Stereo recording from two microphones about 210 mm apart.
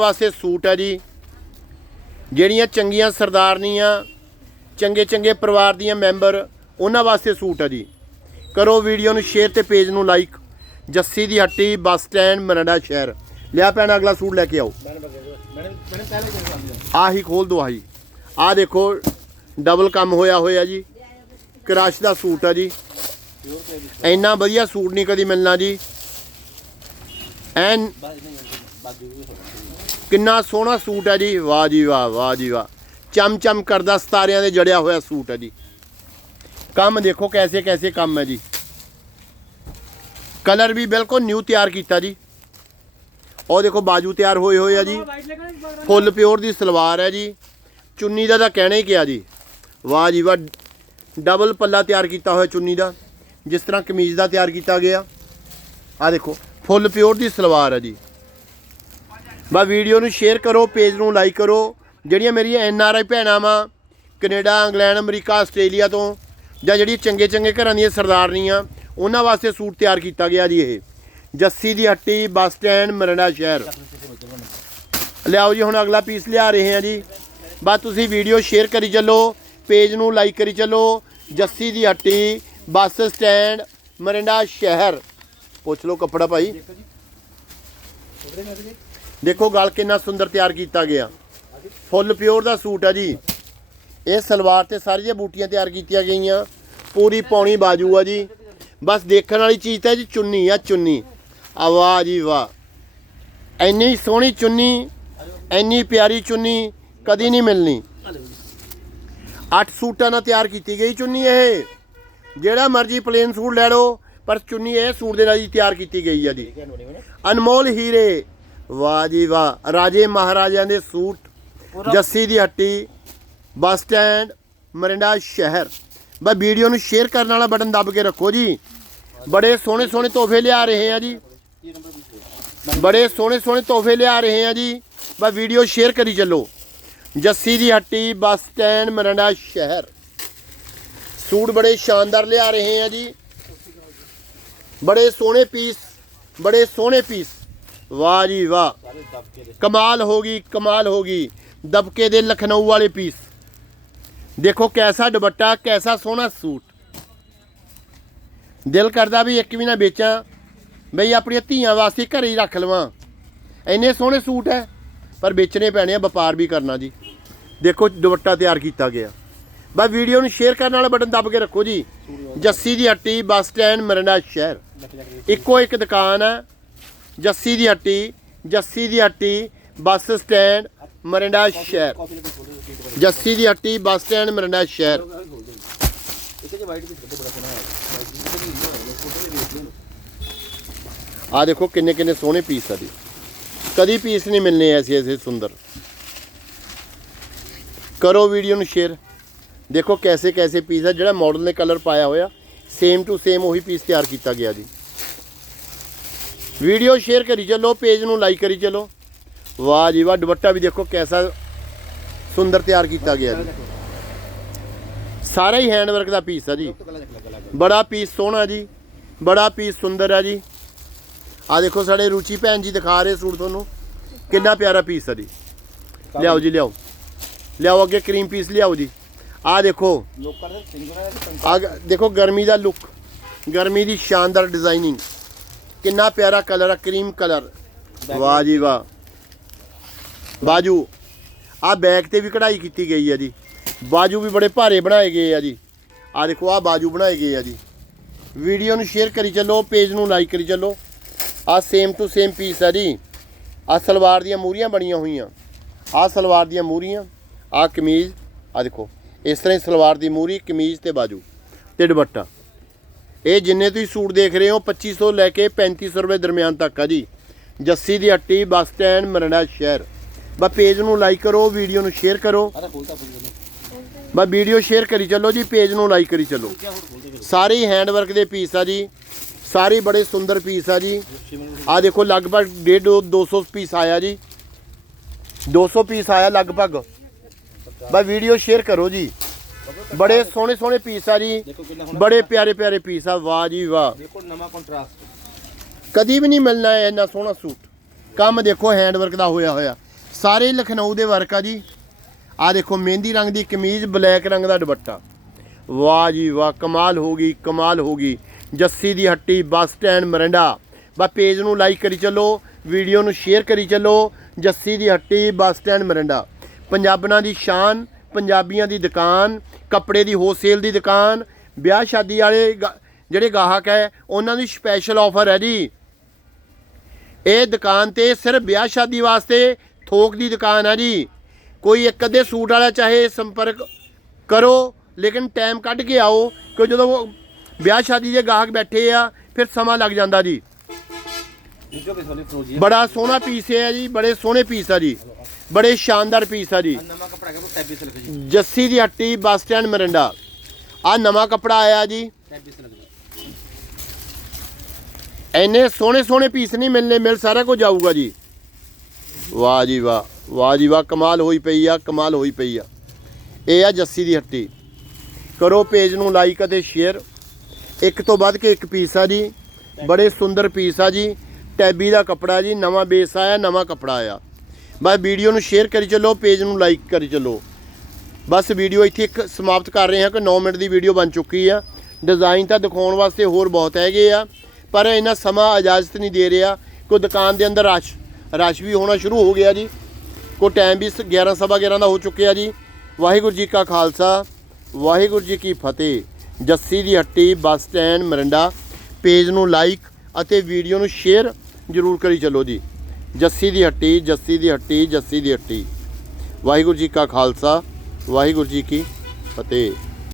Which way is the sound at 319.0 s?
10° right (ahead or behind).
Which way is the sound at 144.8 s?
15° right (ahead or behind).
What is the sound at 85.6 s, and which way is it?
Speech, centre (ahead or behind).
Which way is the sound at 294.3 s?
30° left (ahead or behind).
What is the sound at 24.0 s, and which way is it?
Speech, 5° right (ahead or behind).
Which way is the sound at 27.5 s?
5° right (ahead or behind).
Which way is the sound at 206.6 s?
10° right (ahead or behind).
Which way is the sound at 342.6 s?
5° right (ahead or behind).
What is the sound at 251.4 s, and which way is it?
Speech, 5° right (ahead or behind).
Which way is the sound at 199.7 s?
10° right (ahead or behind).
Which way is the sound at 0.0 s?
Centre (ahead or behind).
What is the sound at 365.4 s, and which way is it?
Speech, 10° right (ahead or behind).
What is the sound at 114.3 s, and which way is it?
Speech, 5° right (ahead or behind).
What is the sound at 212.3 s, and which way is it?
Speech, 10° right (ahead or behind).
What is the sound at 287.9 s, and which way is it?
Speech, 10° right (ahead or behind).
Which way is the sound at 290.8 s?
10° left (ahead or behind).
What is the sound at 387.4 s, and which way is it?
Speech, 5° right (ahead or behind).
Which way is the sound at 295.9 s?
15° right (ahead or behind).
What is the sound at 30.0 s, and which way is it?
Speech, 5° right (ahead or behind).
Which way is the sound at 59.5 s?
10° right (ahead or behind).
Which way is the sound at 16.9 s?
10° right (ahead or behind).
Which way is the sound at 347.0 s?
55° left (ahead or behind).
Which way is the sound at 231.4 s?
15° right (ahead or behind).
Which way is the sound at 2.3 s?
5° right (ahead or behind).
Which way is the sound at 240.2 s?
Centre (ahead or behind).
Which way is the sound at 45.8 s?
Centre (ahead or behind).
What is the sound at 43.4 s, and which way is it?
Speech, 10° right (ahead or behind).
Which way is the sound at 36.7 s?
10° right (ahead or behind).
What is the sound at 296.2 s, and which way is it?
Speech, 15° right (ahead or behind).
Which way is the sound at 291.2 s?
10° right (ahead or behind).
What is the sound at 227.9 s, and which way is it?
Speech, 10° right (ahead or behind).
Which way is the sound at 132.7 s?
5° right (ahead or behind).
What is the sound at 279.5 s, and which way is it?
Speech, 15° right (ahead or behind).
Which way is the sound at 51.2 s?
10° right (ahead or behind).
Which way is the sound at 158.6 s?
10° right (ahead or behind).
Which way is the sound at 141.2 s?
15° right (ahead or behind).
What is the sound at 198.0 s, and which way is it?
Speech, centre (ahead or behind).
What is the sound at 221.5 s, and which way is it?
Speech, 20° right (ahead or behind).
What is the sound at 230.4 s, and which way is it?
Speech, 35° left (ahead or behind).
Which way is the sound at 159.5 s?
10° right (ahead or behind).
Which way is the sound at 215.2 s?
10° right (ahead or behind).